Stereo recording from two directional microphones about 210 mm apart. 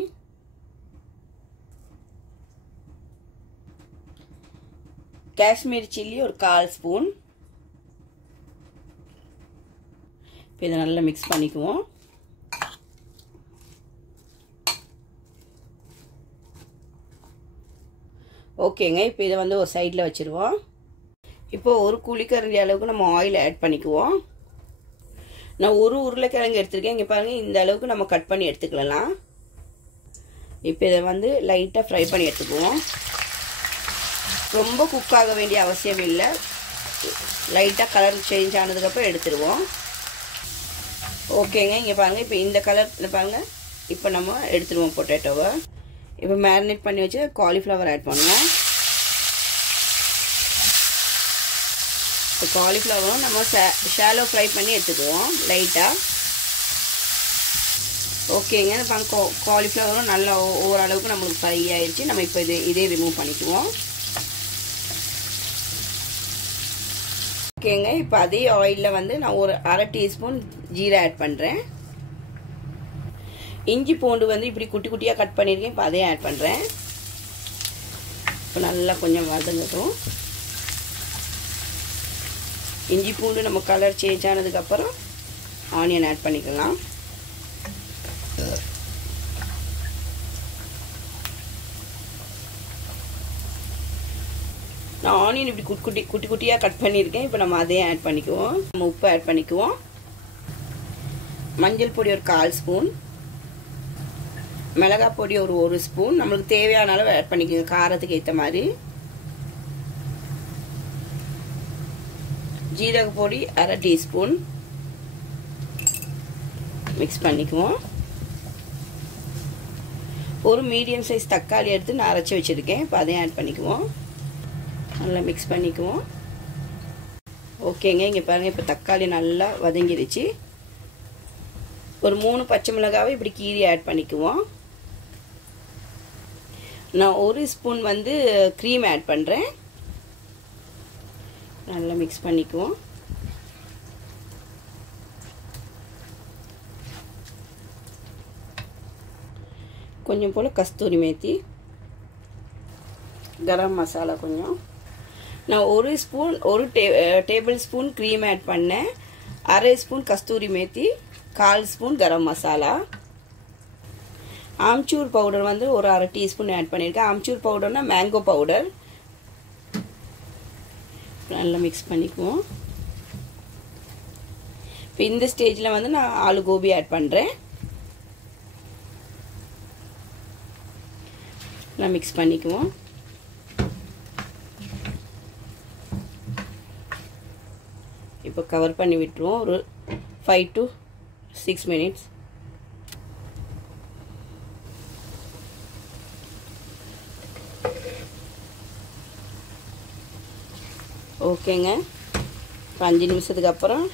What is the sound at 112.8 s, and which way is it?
Speech, 45° left (ahead or behind).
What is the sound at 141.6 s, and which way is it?
Speech, 35° left (ahead or behind).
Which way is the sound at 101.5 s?
45° left (ahead or behind).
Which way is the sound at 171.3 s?
30° left (ahead or behind).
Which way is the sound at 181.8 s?
35° left (ahead or behind).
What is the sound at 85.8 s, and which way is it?
Speech, 40° left (ahead or behind).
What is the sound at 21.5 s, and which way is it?
Speech, 40° left (ahead or behind).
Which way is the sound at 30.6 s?
35° left (ahead or behind).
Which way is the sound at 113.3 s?
45° left (ahead or behind).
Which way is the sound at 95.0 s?
35° left (ahead or behind).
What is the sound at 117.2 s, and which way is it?
A woman's voice, 40° left (ahead or behind).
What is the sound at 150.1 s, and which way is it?
Speech, 30° left (ahead or behind).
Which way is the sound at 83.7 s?
40° left (ahead or behind).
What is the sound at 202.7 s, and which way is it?
Speech, 25° left (ahead or behind).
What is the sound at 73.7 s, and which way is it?
Speech, 25° left (ahead or behind).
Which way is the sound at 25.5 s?
30° left (ahead or behind).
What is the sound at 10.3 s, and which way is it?
Speech, 30° left (ahead or behind).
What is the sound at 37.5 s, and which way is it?
Speech, 40° left (ahead or behind).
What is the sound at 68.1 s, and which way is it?
Speech, 40° left (ahead or behind).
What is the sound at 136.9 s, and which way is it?
Speech, 35° left (ahead or behind).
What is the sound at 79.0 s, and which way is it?
Speech, 40° left (ahead or behind).